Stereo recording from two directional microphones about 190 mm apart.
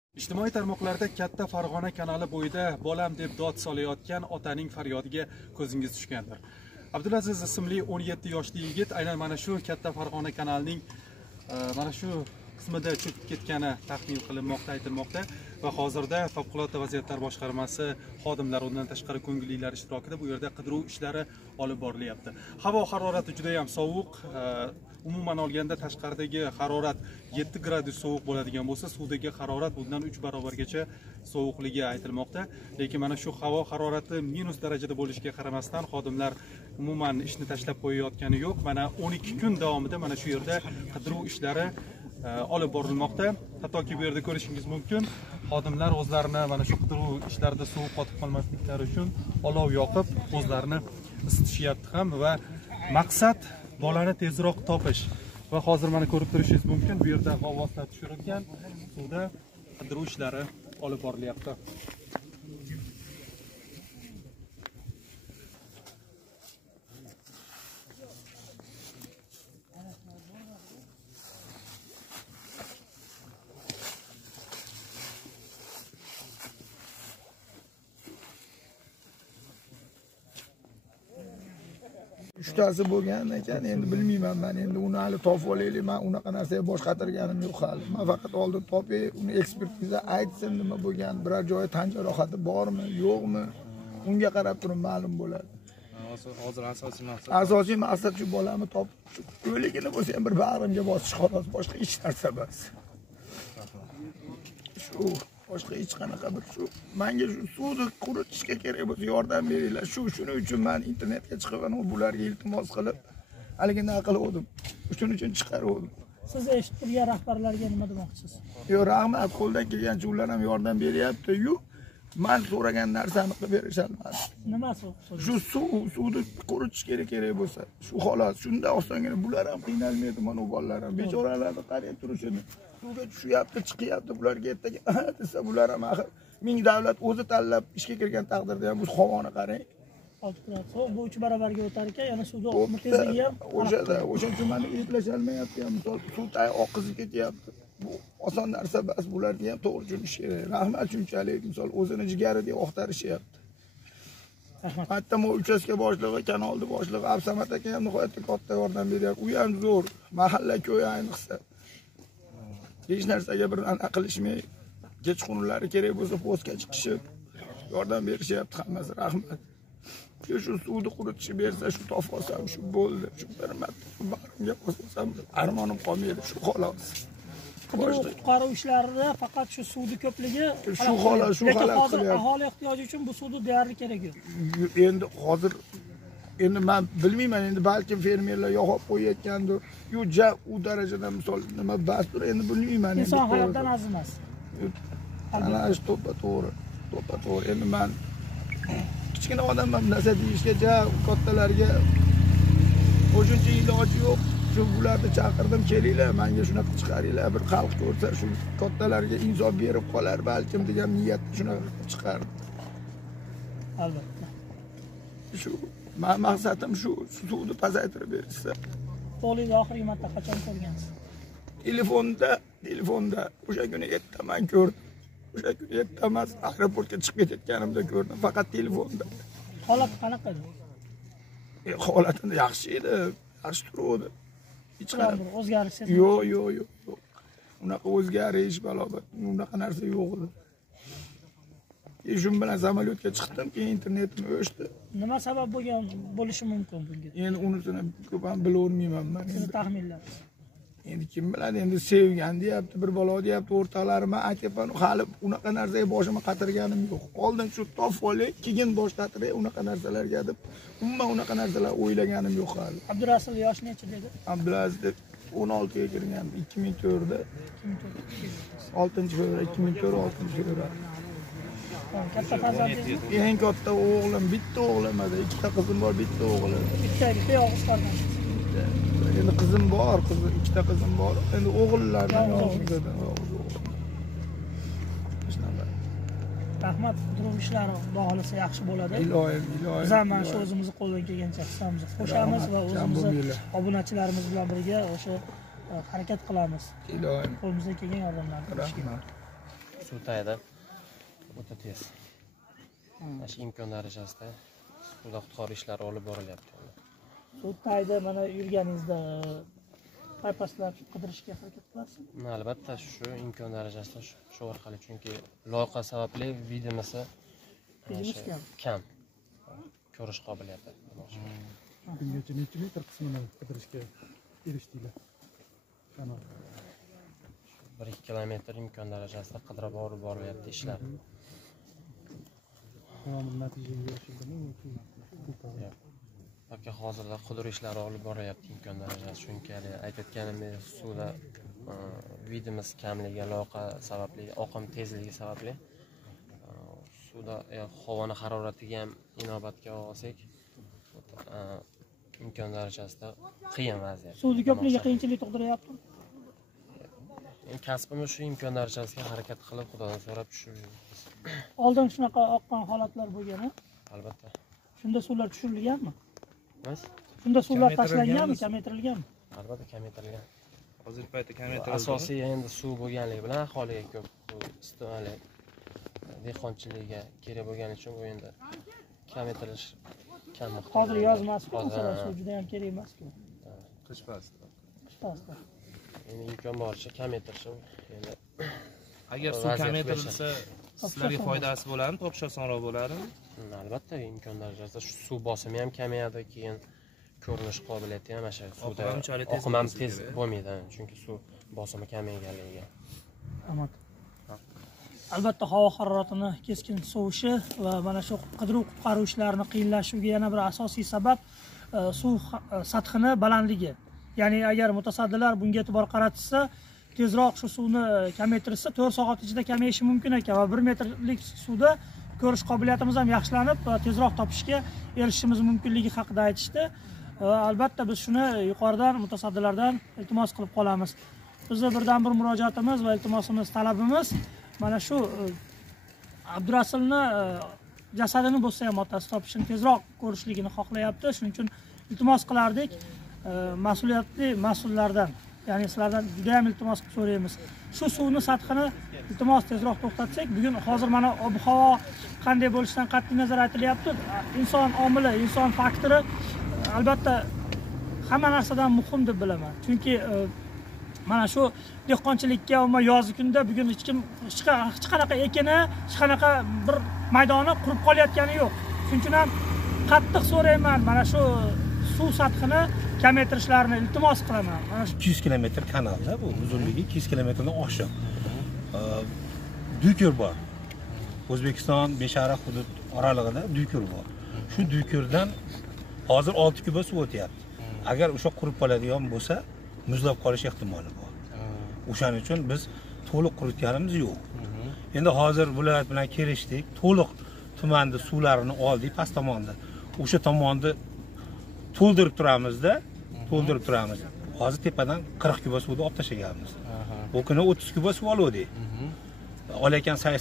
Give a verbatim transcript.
Ijtimoiy tarmoqlarda Katta Farg'ona kanali bo'yida bolam deb dod solayotgan otaning faryodiga ko'zingiz tushgandir. Abdulaziz ismli o'n yetti yoshli yigit aynan mana shu Katta Farg'ona kanalining mana shu qismida cho'kib ketgani taxmin qilinmoqda, aytilmoqda va hozirda Favqulodda vaziyatlar boshqarmasi xodimlari undan tashqari ko'ngillilar ishtirokida bu yerda qidiruv ishlari olib borilyapti. Havo harorati juda ham sovuq. Umuman olganda tashqaridagi harorat yetti gradus sovuq bo'ladigan bo'lsa, suvdagi harorat bundan uch barobargacha sovuqligi aytilmoqda. Lekin mana shu havo harorati minus darajada bo'lishiga qaramasdan xodimlar umuman ishni tashlab qo'yayotgani yo'q. Mana o'n ikki kun davomida mana shu yerda qidiruv ishlari olib borilmoqda. Hattoki bu yerda ko'rishingiz mumkin, xodimlar o'zlarini mana shu qidiruv ishlarida sovuq qotib qolmasliklari uchun olov yoqib, o'zlarini isitishyapti ham va maqsad bolani tezroq topish. Va hozir mana ko'rib turishingiz mumkin, bu yerda g'avvoslar tushirilgan, suvda qidiruv ishlari olib borilyapti. Uchtasi bo'lgan ekan, endi bilmayman men, endi uni hali topib olaylik. Men unaqa narsaga bosh qatirganim yo'q hali. Men faqat oldin topay, uni ekspertiza aytsin nima bo'lgan, biror joyi tan jarohati bormi, yo'qmi, unga qarab turib ma'lum bo'ladi. Hozir asosiy maqsad asosiy maqsad shu bolani topib, o'ligini bo'lsa ham bir bag'rimga bosish xolos, boshqa hech narsa emas. Shu boshqa hech qanaqa bir shu menga shu suvni quritishga kerak bo'lsa yordam beringlar. Shu shuning uchun men internetga chiqib bularga iltimos qilib haligini qildim. Shuning uchun chiqardim. Siz eshitib turgan rahbarlarga nima demoqchisiz? Yo'q, rahmat, qo'ldan kelgancha ular ham yordam beryapti-yu. Men so'ragan narsani qilib berishadi. Nima suv? Shu suv, suvni quritish kerak kerak bo'lsa. Shu xolos, shunda osongina bular ham qiynalmaydi, mana bolalar ham bechoralarni qarang turishini. Suvga tushyapti, chiqyapti, bularga ertaga desa bular ham axir ming davlat o'zi tanlab ishga kirgan taqdirda ham bu havoni qarang. Sovuq bu uch barobarga o'tar ekan, yana suvga oqimi tezligi ham o'shada, o'shaning uchun meni eplasholmayapti ham, misol suv tay oqizib ketyapti. Bu oson narsa emas, bularga ham to'g'ri tushunish kerak. Rahmat shunchalik, misol o'zini jigaridek oqtarishyapti. Rahmat. Hatto mo uchastka boshlig'i, kanalni boshlig'i Absamat aka ham nihoyatda katta yordam beryapti. U ham zo'r, mahalla ko'y ayniqsa. Hech narsaga bir aqlishmay, kechqurunlari kerak bo'lsa postga chiqishib yordam berishyapti hammasi. Rahmat. Shu shu suvni quritishib bersa, shu topib olsam, shu bo'ldi. Shu bir marta bag'rimga bossam, armonim qolmaydi, shu xolos. Qutqaruv ishlarida faqat shu suvni ko'pligi shu xolos, shu xolos. Hozir aholi ehtiyoji uchun bu suvni deyarli kerak yo'q. Endi hozir endi men bilmayman, endi balki fermerlar yo'qib qo'yayotgandir. Yo'q, ja u darajada misol nima bastur endi bilmayman. Inson hayotdan azimas. Ana shu to'ppa to'g'ri, to'ppa to'g'ri. Endi men kichkina odamman, narsa deyishga ja kattalarga o'shuncha iloji yo'q. Shu bularni chaqirdim, kelinglar, menga shunaqa chiqaringlar, bir xalq ko'rsa shu kattalarga insof berib qolar balkim degan niyatda shunaqa chiqardim. Albatta. Shu men maqsadim shu suvni pasaytirib berishsa. To'liq oxirgi marta qachon ko'rgansiz? Telefonda, telefonda o'sha kuni ertaman ko'rdim. O'sha kuni ertamas aeroportga chiqib ketayotganimda ko'rdim, faqat telefonda. Holat qanaqa edi? E, holatini yaxshi edi, yaxshi turuvdi. Hech qanday o'zgarish yo'q. Yo'q, yo'q, yo'q. Unaqa o'zgarish, balobat, unaqa narsa yo'q edi. Shu bilan samolyotga chiqdim, keyin internetim o'chdi. Nima sabab bo'lgan bo'lishi mumkin bunga? Endi unisini ko'p ham bilolmayman men. Siz taxminlarsiz. Endi kim biladi, endi sevgan deyapti, bir bola deyapti, o'rtalarim aytayapman, hali unaqa narsaga boshimga qatirganim yo'q. Oldin shu topib olay, keyin bosh qatiray unaqa narsalarga deb, umuman unaqa narsalar o'ylaganim yo'q hali. Abdurasul yosh necha dedi? Abdulaziz o'n oltiga kirgan, ikki ming to'rtda. oltinchi fevral, ikki ming to'rt oltinchi fevral. Katta farzandingiz? Eng katta o'g'lim, bitta o'g'lim edi, ikkita qizim bor, bitta o'g'lim. Bitta, bitta yolg'iz farzand. Endi qizim bor, qizim, ikkita qizim bor. Endi o'g'illardan yolg'iz o'g'lim. Shunaqa. Rahmat, turmush ishlari xudo xolisa yaxshi bo'ladi. Iloyim, iloyim. Biz ham mana shu o'zimizni qo'ldan kelgancha hissamizni qo'shamiz va o'zimizni obunachilarimiz bilan birga o'sha harakat qilamiz. Iloyim. Qo'limizdan kelgan yordamlarni berishga. Suv tayda o'ta tez. Mana shu imkon darajasida suvda qutqaruv ishlari olib borilyapti. Suv tayda mana yurganingizda paypaslar qidirishga harakat qilasizmi? Albatta, shu imkon darajasida shu orqali, chunki loyiha sababli videomasi kam. Ko'rish qobiliyati. Bungacha necha metr qismini qidirishga erishdinglar? bir ikki kilometr imkon darajasida qidirib borib borilyapti ishlar. Natijaga erishildimi? Yo'q. Hozirda qidiruv ishlari olib boryapti imkon darajasida, chunki aytayotganimiz suvda vidimiz kamligi, aloqa sababli, oqim tezligi sababli suvda havoni haroratiga ham inobatga olsak, imkon darajasida qiyin vaziyat. Suvni ko'pligi qiyinchilik tug'diryapti. Kasbimiz shu imkon darajasiga harakat qilib, Xudodan so'rab tushiramiz. Oldin shunaqa oqqan holatlar bo'lgan-a? Albatta. Shunda suvlar tushirilganmi? Mas? Shunda suvlar tashlanganmi, kamaytirilganmi? Albatta, kamaytirilgan. Hozirgi paytda kamaytirilgan. Asosiy endi suv bo'lganligi bilan aholiga ko'p istiqbolli dehqonchilikka kerak bo'lgani uchun bu endi kamaytirish kam miqdorda. Hozir yoz masku, masalan, suv juda ham kerak emas-ku. Qish fasli. Qish fasli. Endi imkon boricha kamaytirish endi agar suv kamaytirilsa sizlarga foydasi bo'ladimi, topish osonroq bo'ladimi? Albatta, imkon darajasida suv bosimi ham kamayadi, keyin ko'rinish qobiliyati ham o'sha suvda oqim ham tez bo'lmaydi, chunki suv bosimi kamayganligiga. Rahmat. Albatta, havo haroratini keskin sovishi va mana shu qidiruv qutqaruv ishlarini qiyinlashuviga yana bir asosiy sabab suv sathini balandligi. Ya'ni agar mutasaddilar bunga e'tibor qaratsa, tezroq shu suvni kamaytirsa, to'rt soat ichida kamayishi mumkin ekan va bir metrlik suvda ko'rish qobiliyatimiz ham yaxshilanib, tezroq topishga erishishimiz mumkinligi haqida aytishdi. Albatta biz shuni yuqoridan mutasaddilardan iltimos qilib qolamiz. Bizning birdan bir murojaatimiz va iltimosimiz, talabimiz mana shu Abdurasulni jasadini bo'lsa ham otasi topishini tezroq ko'rishligini xohlayapti. Shuning uchun iltimos qilardik mas'uliyatli mas'ullardan, ya'ni sizlardan juda ham iltimos qilib so'raymiz. Shu suvni sathini iltimos tezroq to'xtatsak, bugun hozir mana ob-havo qanday bo'lishidan qat'iy nazar aytilyapti. Inson omili, inson faktori albatta hamma narsadan muhim deb bilaman. Chunki mana shu dehqonchilikka umuman yozgi kunda bugun hech kim hech qanaqa ekini, hech qanaqa bir maydoni qurib qolayotgani yo'q. Shuning uchun ham qattiq so'rayman, mana shu suv sathini kamaytirishlarini iltimos qilaman. Mana shu ikki yuz kilometr kanalda, bu uzunligi ikki yuz kilometrdan oshiq. Duykur bor. O'zbekiston Beshariq hudud oralig'ida duykur bor. Shu duykurdan hozir olti kuba suv o'tyapti. Agar o'sha qurib qoladigan bo'lsa, muzlab qolish ehtimoli bor. O'shaning uchun biz to'liq quritganimiz yo'q. Endi hozir viloyat bilan kelishdik, to'liq tumanda suvlarini oldik, past tomonda. O'sha tomonni to'ldirib turamizda, to'ldirib turamiz. Hozir tepadan qirq kuba suvni olib tashlaganmiz. Bu kuni o'ttiz kuba suv oldik. Olayotgan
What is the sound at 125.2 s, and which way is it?
Speech, centre (ahead or behind).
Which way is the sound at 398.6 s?
30° left (ahead or behind).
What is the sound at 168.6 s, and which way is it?
Speech, 10° left (ahead or behind).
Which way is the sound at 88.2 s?
30° left (ahead or behind).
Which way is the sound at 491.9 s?
5° left (ahead or behind).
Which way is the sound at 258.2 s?
30° left (ahead or behind).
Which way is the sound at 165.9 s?
30° left (ahead or behind).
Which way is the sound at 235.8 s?
30° left (ahead or behind).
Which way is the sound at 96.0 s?
35° left (ahead or behind).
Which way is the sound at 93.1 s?
15° left (ahead or behind).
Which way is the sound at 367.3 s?
35° left (ahead or behind).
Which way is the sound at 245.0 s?
55° left (ahead or behind).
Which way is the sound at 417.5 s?
Centre (ahead or behind).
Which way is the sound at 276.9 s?
50° left (ahead or behind).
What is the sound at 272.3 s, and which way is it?
Speech, 50° left (ahead or behind).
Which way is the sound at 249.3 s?
55° left (ahead or behind).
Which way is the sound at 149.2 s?
30° left (ahead or behind).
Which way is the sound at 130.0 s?
15° left (ahead or behind).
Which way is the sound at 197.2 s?
25° left (ahead or behind).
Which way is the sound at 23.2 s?
5° left (ahead or behind).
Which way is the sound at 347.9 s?
5° left (ahead or behind).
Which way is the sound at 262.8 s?
50° left (ahead or behind).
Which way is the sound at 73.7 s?
40° left (ahead or behind).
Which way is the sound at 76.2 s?
15° left (ahead or behind).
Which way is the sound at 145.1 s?
20° left (ahead or behind).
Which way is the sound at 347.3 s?
5° left (ahead or behind).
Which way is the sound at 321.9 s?
40° left (ahead or behind).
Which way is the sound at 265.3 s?
20° left (ahead or behind).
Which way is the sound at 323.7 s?
50° left (ahead or behind).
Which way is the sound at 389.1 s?
25° left (ahead or behind).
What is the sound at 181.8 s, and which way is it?
Speech, 35° left (ahead or behind).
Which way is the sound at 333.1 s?
40° left (ahead or behind).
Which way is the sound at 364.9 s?
35° left (ahead or behind).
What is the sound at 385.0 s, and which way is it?
Speech, 35° left (ahead or behind).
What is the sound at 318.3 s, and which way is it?
Speech, 40° left (ahead or behind).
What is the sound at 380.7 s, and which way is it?
Speech, 40° left (ahead or behind).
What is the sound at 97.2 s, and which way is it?
Speech, 15° left (ahead or behind).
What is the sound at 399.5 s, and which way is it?
Speech, 5° left (ahead or behind).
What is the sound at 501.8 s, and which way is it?
Speech, 5° left (ahead or behind).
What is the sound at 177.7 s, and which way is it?
Speech, 40° left (ahead or behind).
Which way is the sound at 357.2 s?
5° left (ahead or behind).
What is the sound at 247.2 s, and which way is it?
Speech, 30° left (ahead or behind).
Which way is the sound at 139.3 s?
20° left (ahead or behind).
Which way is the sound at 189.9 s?
25° left (ahead or behind).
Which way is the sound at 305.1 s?
5° left (ahead or behind).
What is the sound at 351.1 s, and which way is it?
Speech, 5° left (ahead or behind).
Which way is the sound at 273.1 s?
30° left (ahead or behind).